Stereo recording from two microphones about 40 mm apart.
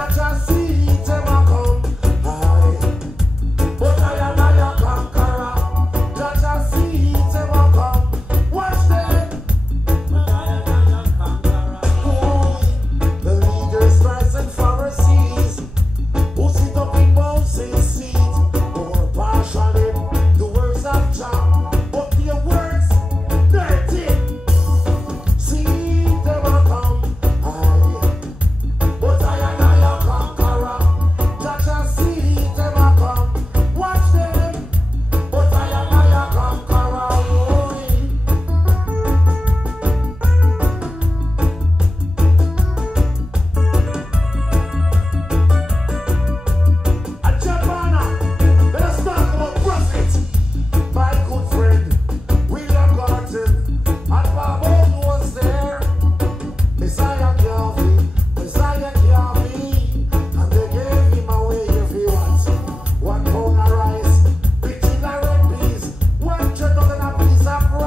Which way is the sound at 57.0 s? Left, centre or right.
Centre.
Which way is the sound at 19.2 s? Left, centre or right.
Centre.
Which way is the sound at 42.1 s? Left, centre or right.
Centre.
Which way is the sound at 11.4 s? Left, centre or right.
Centre.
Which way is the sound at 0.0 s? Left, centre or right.
Centre.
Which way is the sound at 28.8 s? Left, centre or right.
Right.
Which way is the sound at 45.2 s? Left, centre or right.
Centre.